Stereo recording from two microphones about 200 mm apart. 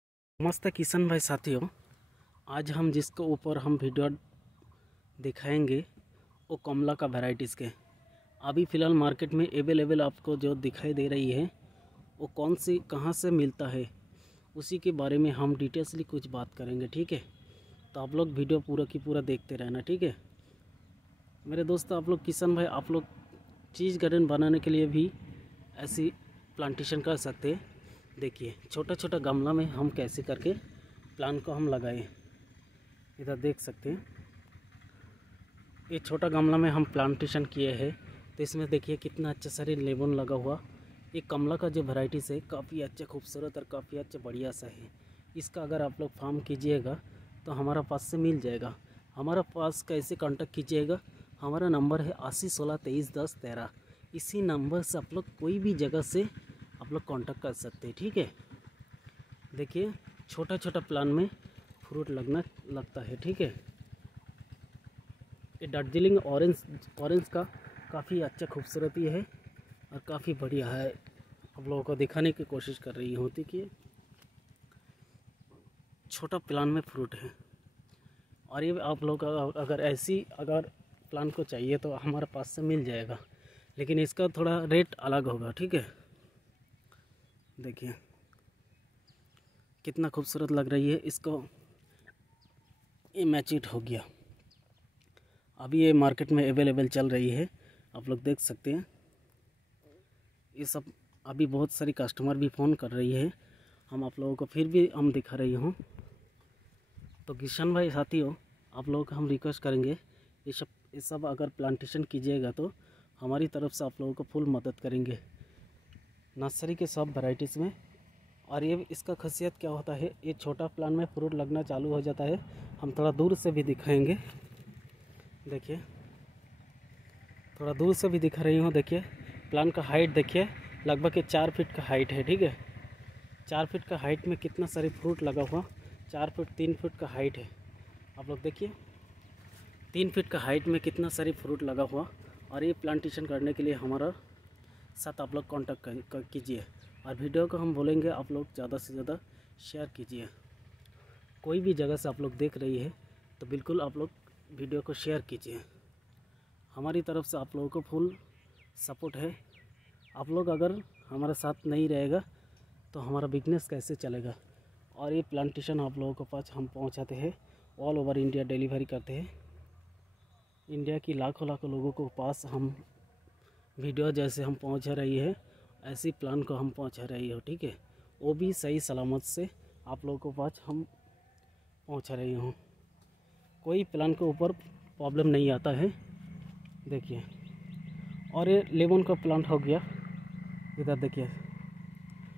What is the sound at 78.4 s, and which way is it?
Speech, 5° left (ahead or behind).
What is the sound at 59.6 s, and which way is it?
Speech, centre (ahead or behind).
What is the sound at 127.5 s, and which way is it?
Speech, centre (ahead or behind).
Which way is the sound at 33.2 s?
5° left (ahead or behind).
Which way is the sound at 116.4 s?
5° left (ahead or behind).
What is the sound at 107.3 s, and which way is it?
Speech, 5° left (ahead or behind).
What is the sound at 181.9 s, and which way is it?
Speech, centre (ahead or behind).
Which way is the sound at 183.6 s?
Centre (ahead or behind).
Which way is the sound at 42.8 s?
Centre (ahead or behind).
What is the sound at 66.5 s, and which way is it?
Speech, 55° left (ahead or behind).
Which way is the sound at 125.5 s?
Centre (ahead or behind).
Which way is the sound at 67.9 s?
10° left (ahead or behind).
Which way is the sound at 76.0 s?
Centre (ahead or behind).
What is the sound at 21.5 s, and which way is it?
Speech, 5° left (ahead or behind).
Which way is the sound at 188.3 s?
5° left (ahead or behind).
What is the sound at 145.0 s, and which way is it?
Speech, centre (ahead or behind).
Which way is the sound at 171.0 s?
5° right (ahead or behind).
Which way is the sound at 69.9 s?
10° left (ahead or behind).